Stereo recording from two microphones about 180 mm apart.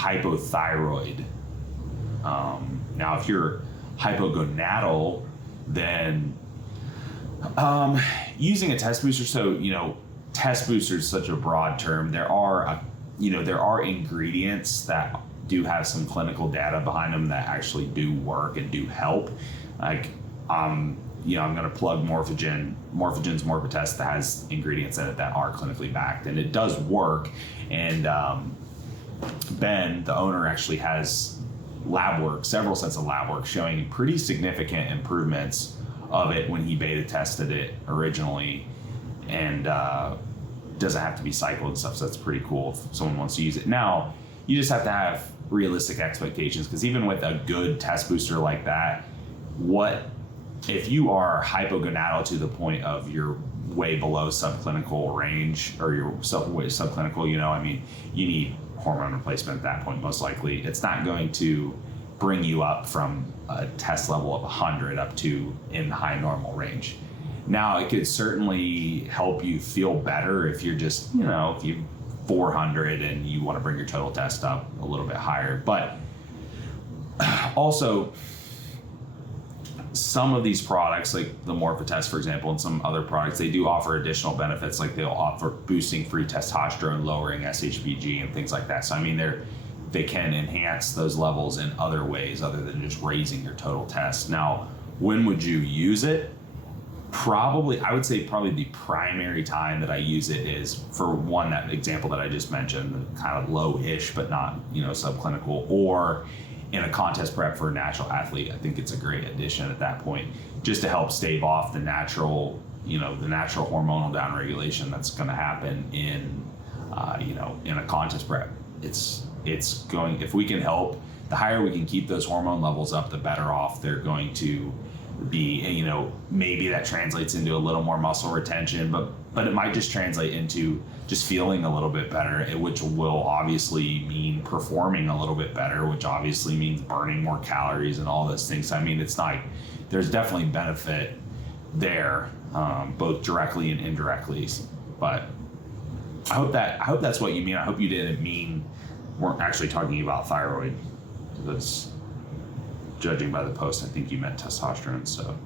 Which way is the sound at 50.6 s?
20° right (ahead or behind).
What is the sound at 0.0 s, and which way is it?
Speech, 15° right (ahead or behind).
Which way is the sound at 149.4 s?
10° right (ahead or behind).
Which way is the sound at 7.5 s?
15° right (ahead or behind).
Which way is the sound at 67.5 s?
15° right (ahead or behind).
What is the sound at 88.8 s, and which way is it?
Speech, 15° right (ahead or behind).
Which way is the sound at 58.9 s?
20° right (ahead or behind).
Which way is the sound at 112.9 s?
15° right (ahead or behind).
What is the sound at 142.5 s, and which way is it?
Speech, 15° right (ahead or behind).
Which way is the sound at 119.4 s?
20° right (ahead or behind).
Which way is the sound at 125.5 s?
20° right (ahead or behind).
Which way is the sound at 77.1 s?
15° right (ahead or behind).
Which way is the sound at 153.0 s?
15° right (ahead or behind).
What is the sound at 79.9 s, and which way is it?
Speech, 10° right (ahead or behind).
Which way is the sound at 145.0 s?
15° right (ahead or behind).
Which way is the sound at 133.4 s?
20° right (ahead or behind).